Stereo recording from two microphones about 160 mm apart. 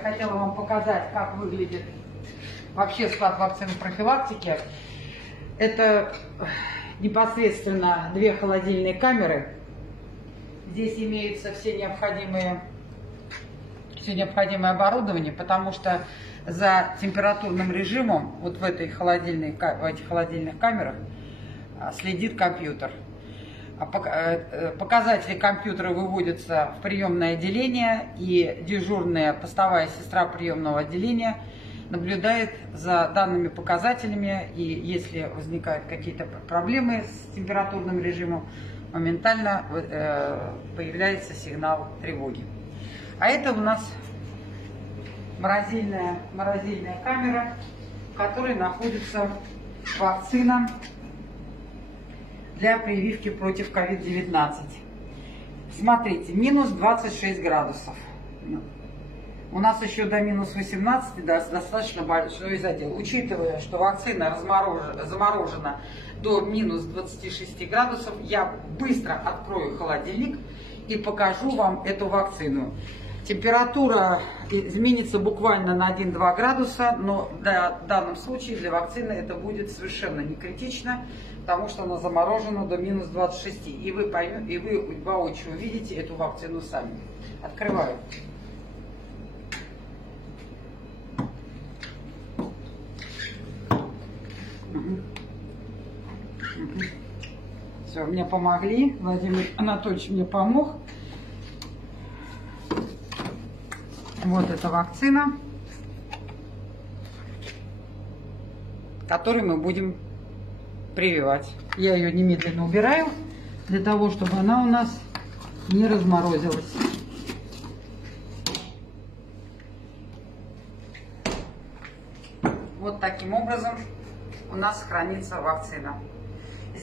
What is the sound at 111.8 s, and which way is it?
Speech, 25° right (ahead or behind).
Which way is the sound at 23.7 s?
Centre (ahead or behind).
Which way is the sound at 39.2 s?
Centre (ahead or behind).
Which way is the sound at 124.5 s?
20° right (ahead or behind).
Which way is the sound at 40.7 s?
20° left (ahead or behind).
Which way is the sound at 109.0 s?
40° right (ahead or behind).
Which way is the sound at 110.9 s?
40° right (ahead or behind).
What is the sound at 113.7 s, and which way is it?
Speech, centre (ahead or behind).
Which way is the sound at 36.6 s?
10° left (ahead or behind).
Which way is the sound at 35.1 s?
Centre (ahead or behind).